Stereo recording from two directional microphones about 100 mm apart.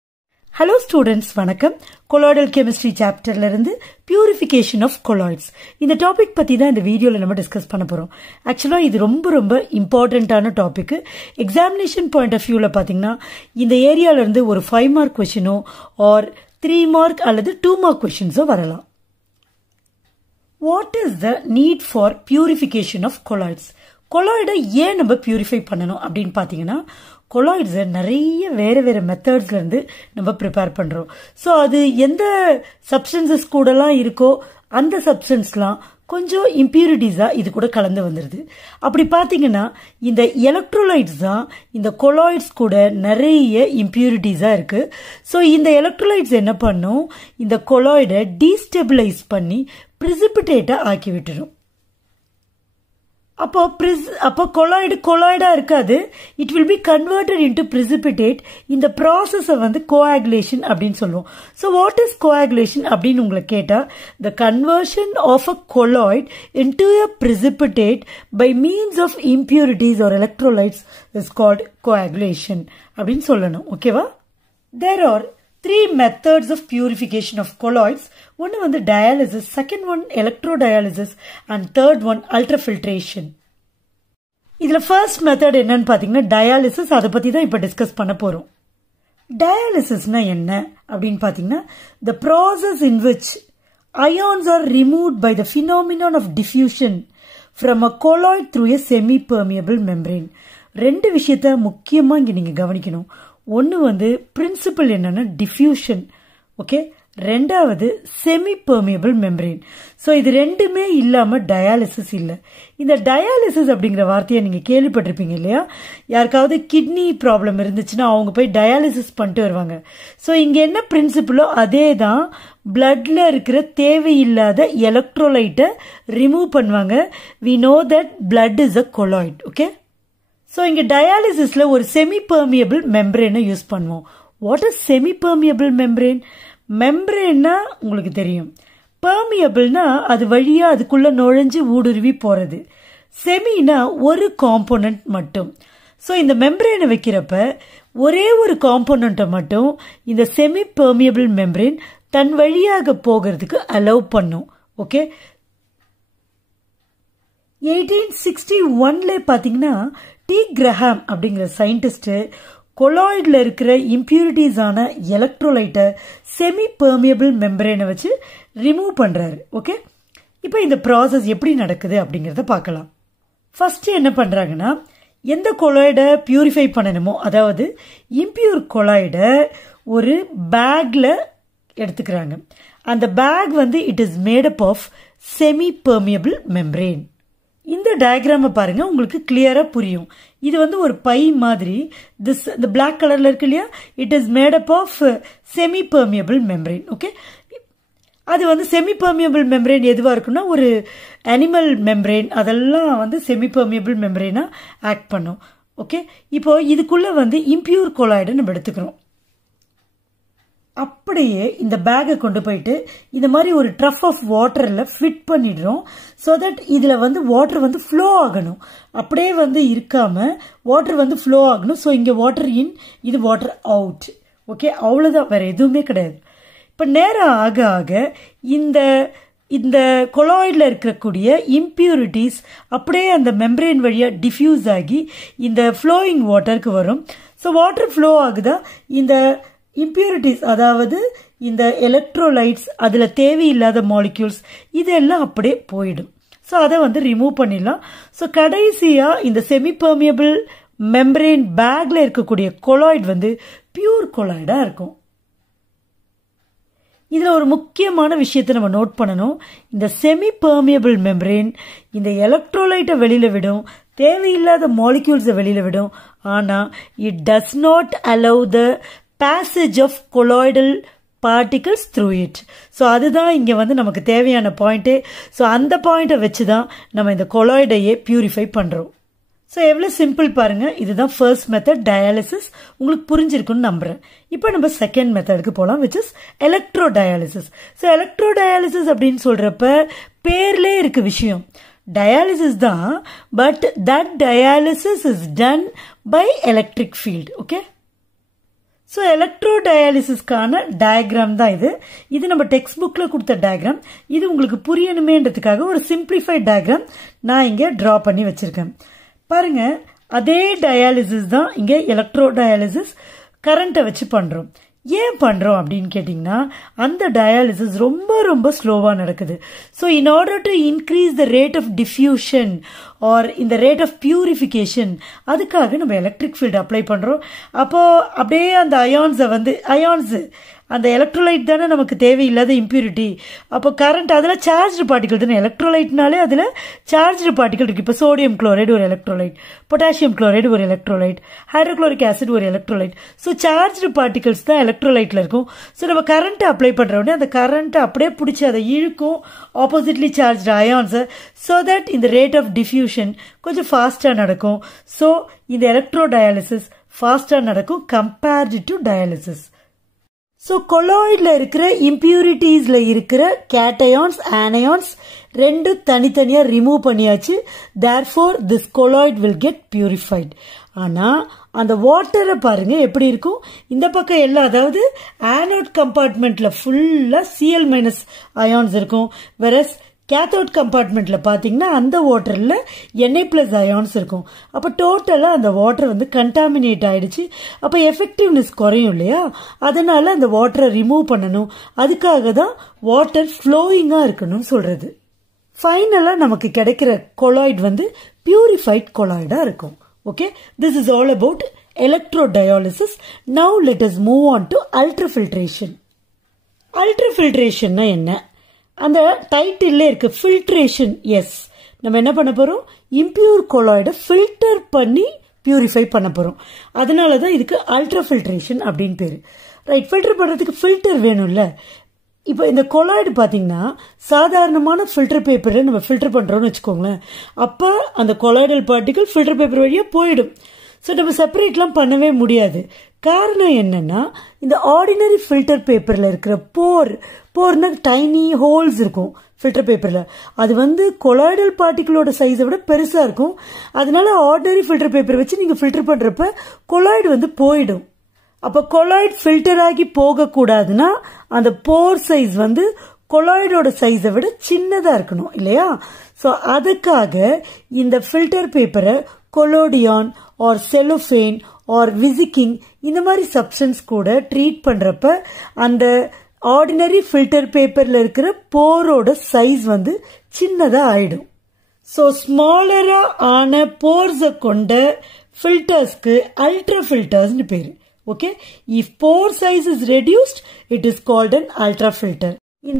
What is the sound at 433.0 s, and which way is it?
A woman's voice, 85° right.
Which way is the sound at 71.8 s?
15° right (ahead or behind).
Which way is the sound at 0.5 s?
15° right (ahead or behind).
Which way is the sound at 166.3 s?
20° right (ahead or behind).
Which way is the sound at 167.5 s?
15° right (ahead or behind).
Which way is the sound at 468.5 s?
20° right (ahead or behind).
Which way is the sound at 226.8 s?
5° right (ahead or behind).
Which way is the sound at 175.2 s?
Centre (ahead or behind).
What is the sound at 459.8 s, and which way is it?
Speech, 40° right (ahead or behind).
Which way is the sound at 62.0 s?
15° right (ahead or behind).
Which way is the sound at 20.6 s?
Centre (ahead or behind).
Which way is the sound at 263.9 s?
25° left (ahead or behind).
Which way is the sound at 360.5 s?
40° right (ahead or behind).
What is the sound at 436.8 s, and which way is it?
A woman's voice, 25° right (ahead or behind).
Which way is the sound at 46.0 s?
Centre (ahead or behind).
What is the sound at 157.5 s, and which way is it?
Speech, 30° right (ahead or behind).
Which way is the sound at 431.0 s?
40° right (ahead or behind).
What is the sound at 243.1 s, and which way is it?
A woman's voice, centre (ahead or behind).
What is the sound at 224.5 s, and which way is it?
Speech, 15° right (ahead or behind).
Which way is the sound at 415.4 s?
35° right (ahead or behind).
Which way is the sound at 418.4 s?
20° right (ahead or behind).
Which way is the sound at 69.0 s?
15° right (ahead or behind).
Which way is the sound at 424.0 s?
35° right (ahead or behind).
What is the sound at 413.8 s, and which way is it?
Speech, 50° right (ahead or behind).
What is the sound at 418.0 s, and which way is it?
Speech, 35° right (ahead or behind).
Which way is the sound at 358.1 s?
25° right (ahead or behind).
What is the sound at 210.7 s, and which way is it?
A woman's voice, 30° right (ahead or behind).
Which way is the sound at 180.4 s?
10° right (ahead or behind).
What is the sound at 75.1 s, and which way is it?
A woman's voice, centre (ahead or behind).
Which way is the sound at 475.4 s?
55° right (ahead or behind).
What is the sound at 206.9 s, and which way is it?
Speech, 15° left (ahead or behind).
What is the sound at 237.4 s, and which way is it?
A woman's voice, 15° right (ahead or behind).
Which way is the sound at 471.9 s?
45° right (ahead or behind).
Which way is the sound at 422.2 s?
40° right (ahead or behind).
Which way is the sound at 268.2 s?
15° left (ahead or behind).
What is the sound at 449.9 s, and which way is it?
A woman's voice, 10° right (ahead or behind).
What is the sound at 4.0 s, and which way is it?
Speech, centre (ahead or behind).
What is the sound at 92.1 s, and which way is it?
A woman's voice, 25° right (ahead or behind).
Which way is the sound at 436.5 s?
20° right (ahead or behind).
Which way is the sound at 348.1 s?
20° left (ahead or behind).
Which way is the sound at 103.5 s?
10° right (ahead or behind).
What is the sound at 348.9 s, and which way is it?
Speech, 15° right (ahead or behind).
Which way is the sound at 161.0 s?
25° right (ahead or behind).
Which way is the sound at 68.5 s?
20° right (ahead or behind).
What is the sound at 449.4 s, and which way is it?
A woman's voice, 30° right (ahead or behind).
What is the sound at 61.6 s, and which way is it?
Speech, 5° right (ahead or behind).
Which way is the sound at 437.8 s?
45° right (ahead or behind).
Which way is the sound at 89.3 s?
30° right (ahead or behind).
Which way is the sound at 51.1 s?
10° left (ahead or behind).